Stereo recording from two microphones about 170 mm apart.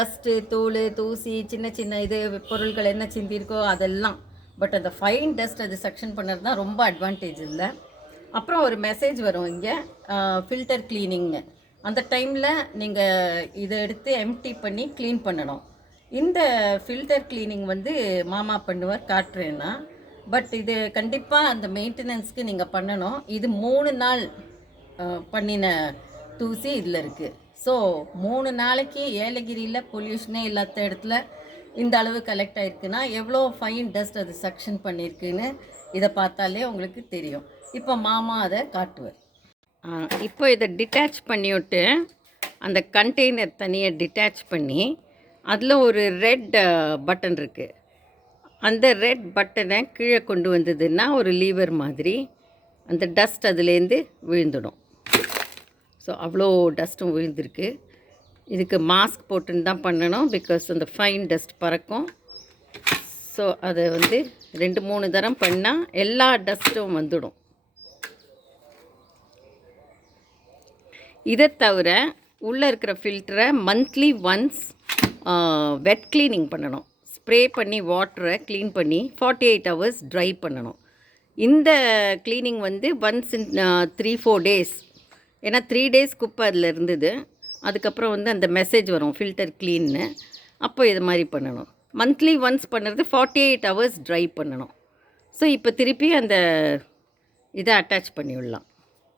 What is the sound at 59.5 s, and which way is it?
A woman's voice, 5° left (ahead or behind).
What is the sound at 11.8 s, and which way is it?
A woman's voice, 25° left (ahead or behind).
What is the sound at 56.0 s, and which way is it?
A woman's voice, 5° left (ahead or behind).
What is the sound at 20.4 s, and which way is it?
A woman's voice, 20° left (ahead or behind).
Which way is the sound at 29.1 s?
25° left (ahead or behind).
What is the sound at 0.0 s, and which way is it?
A woman's voice, 30° left (ahead or behind).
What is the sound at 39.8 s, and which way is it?
A woman's voice, 5° left (ahead or behind).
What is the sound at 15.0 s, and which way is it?
A woman's voice, 25° left (ahead or behind).